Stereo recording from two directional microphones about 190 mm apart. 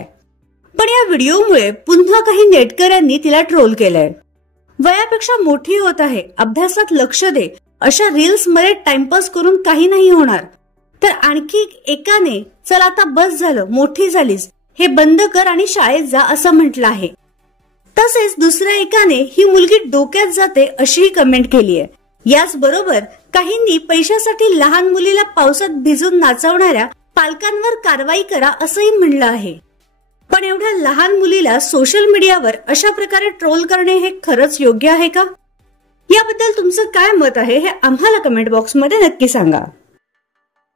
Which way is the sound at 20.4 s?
40° left (ahead or behind).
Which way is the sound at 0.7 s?
40° left (ahead or behind).